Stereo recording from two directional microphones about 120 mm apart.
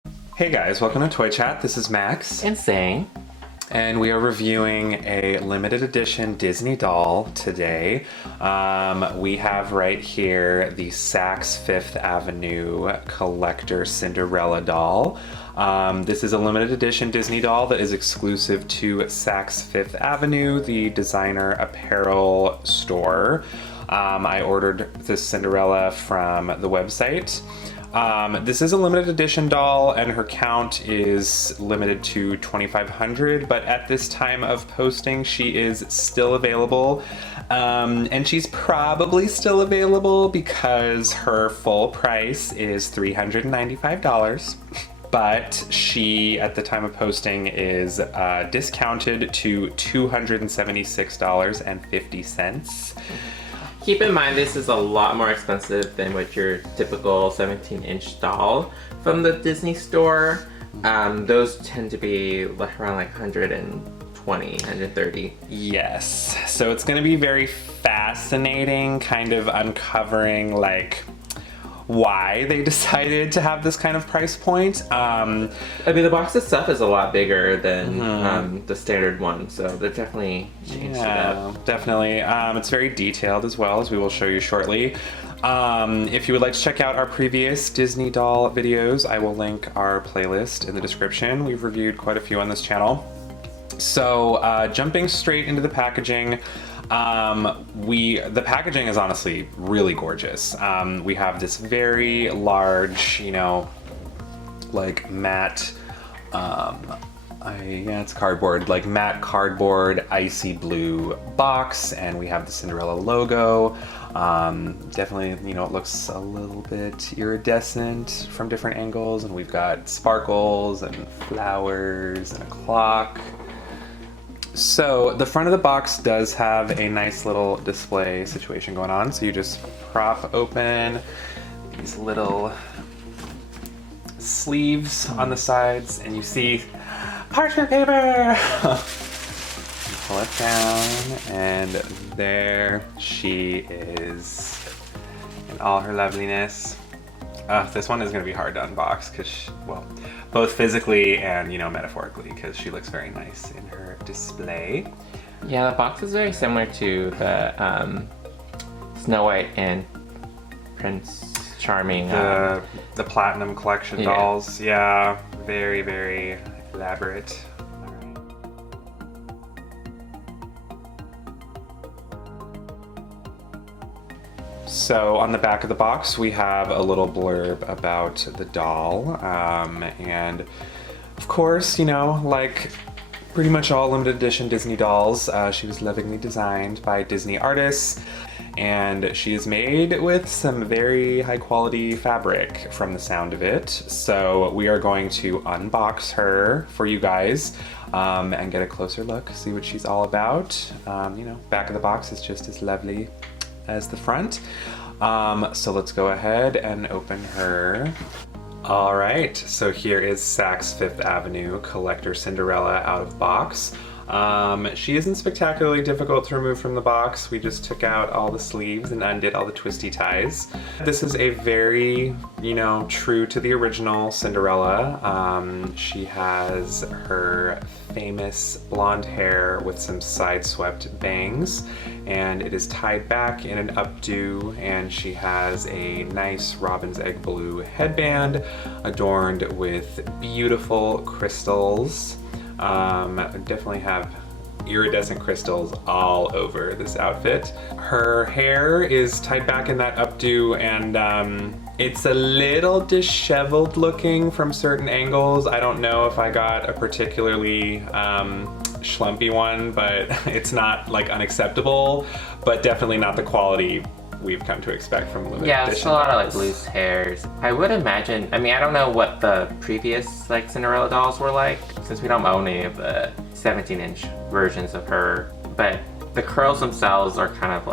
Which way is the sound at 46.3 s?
40° left (ahead or behind).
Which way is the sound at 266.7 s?
10° right (ahead or behind).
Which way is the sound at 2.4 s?
40° right (ahead or behind).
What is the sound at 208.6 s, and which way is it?
Speech, 45° left (ahead or behind).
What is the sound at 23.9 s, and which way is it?
Speech, 40° left (ahead or behind).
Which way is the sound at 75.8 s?
35° right (ahead or behind).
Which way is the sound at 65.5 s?
35° left (ahead or behind).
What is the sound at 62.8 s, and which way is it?
Speech, 30° right (ahead or behind).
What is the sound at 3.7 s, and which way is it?
Speech, 40° left (ahead or behind).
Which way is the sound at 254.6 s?
45° left (ahead or behind).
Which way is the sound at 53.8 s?
35° right (ahead or behind).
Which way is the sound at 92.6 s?
35° left (ahead or behind).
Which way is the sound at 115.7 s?
30° left (ahead or behind).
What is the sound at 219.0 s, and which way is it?
Speech, 45° left (ahead or behind).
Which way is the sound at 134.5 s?
10° left (ahead or behind).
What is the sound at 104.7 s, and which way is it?
Speech, 35° left (ahead or behind).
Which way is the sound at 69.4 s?
40° left (ahead or behind).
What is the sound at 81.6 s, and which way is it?
Speech, 40° left (ahead or behind).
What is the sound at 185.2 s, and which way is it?
Speech, 40° left (ahead or behind).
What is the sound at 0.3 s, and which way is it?
Speech, 40° left (ahead or behind).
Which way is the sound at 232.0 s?
45° left (ahead or behind).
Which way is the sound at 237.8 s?
45° left (ahead or behind).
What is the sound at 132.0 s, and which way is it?
Speech, 10° left (ahead or behind).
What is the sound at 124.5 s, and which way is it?
Speech, 30° left (ahead or behind).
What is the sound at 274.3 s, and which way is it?
Speech, 5° right (ahead or behind).